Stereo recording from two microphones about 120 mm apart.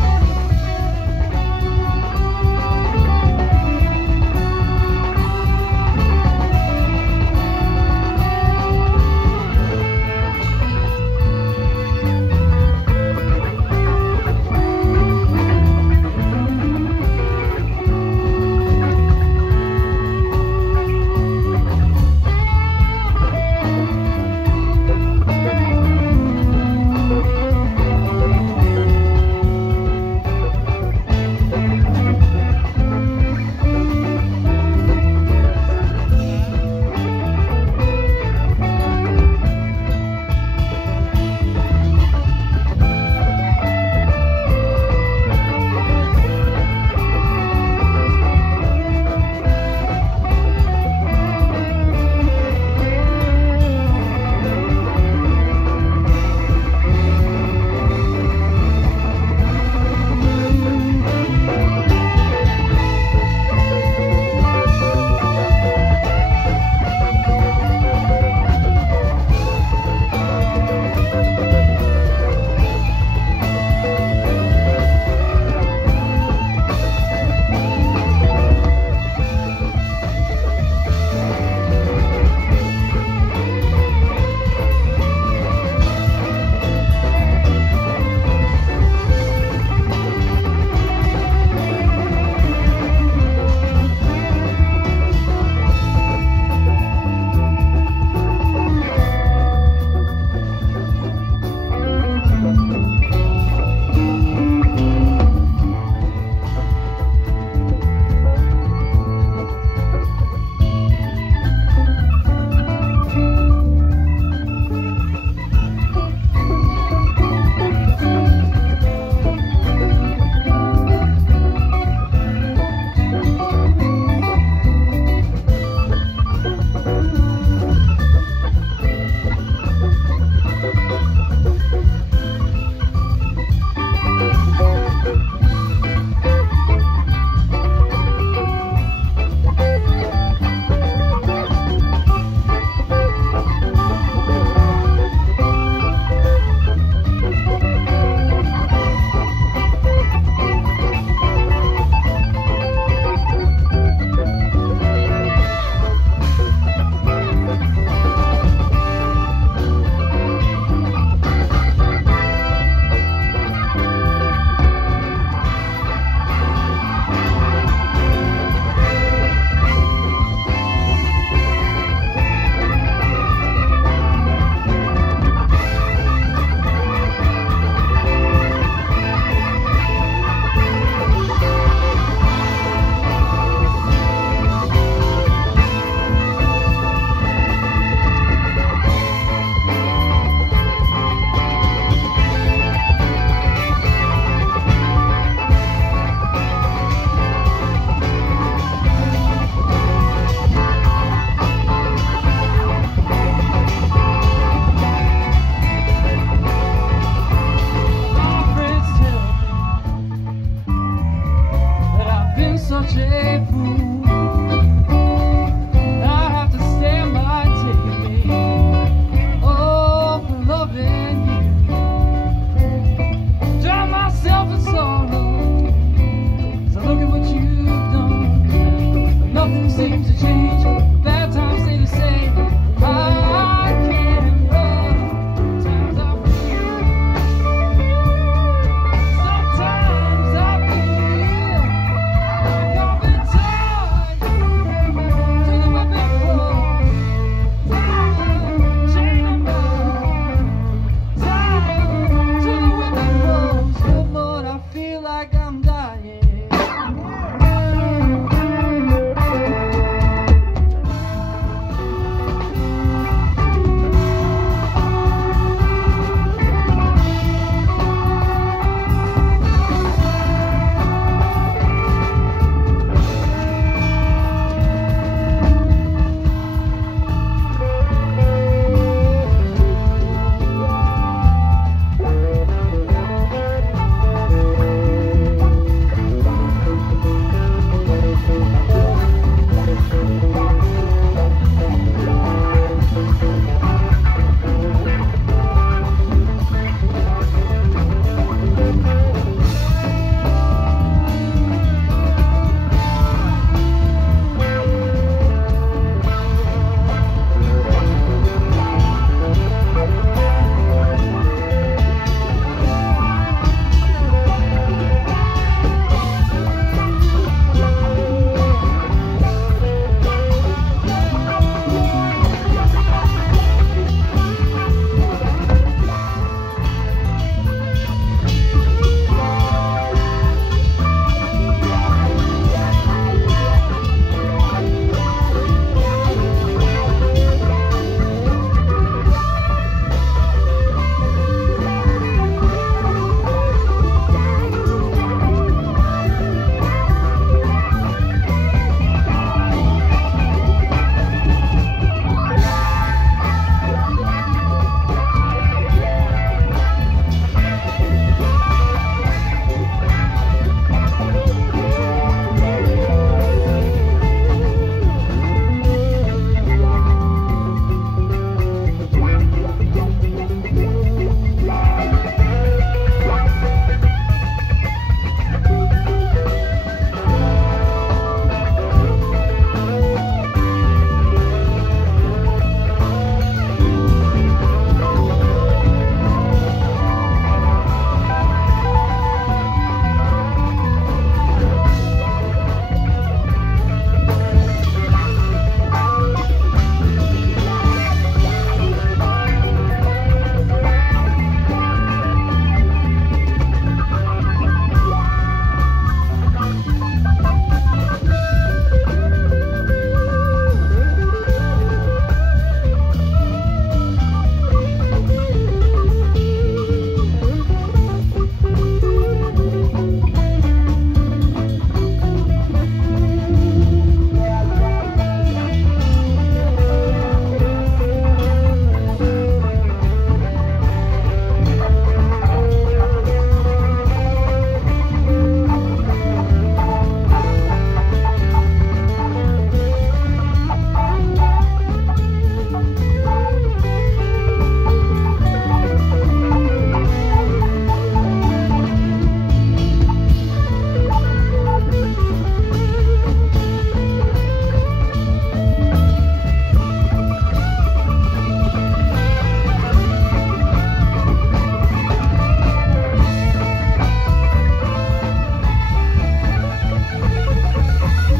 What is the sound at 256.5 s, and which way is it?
Music, 30° left (ahead or behind).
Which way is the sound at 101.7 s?
30° left (ahead or behind).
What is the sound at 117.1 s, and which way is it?
Music, 30° left (ahead or behind).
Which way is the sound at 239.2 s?
30° left (ahead or behind).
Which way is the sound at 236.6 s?
30° left (ahead or behind).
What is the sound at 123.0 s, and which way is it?
Organ, 30° left (ahead or behind).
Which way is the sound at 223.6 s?
30° left (ahead or behind).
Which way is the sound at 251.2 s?
30° left (ahead or behind).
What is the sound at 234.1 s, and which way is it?
Music, 30° left (ahead or behind).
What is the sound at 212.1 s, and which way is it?
Music, 30° left (ahead or behind).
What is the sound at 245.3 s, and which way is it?
Music, 30° left (ahead or behind).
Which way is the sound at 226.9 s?
30° left (ahead or behind).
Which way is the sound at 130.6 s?
30° left (ahead or behind).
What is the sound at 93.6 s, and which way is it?
Music, 30° left (ahead or behind).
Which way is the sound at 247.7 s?
30° left (ahead or behind).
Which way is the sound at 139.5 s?
30° left (ahead or behind).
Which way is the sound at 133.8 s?
30° left (ahead or behind).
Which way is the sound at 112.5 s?
30° left (ahead or behind).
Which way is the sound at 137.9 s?
30° left (ahead or behind).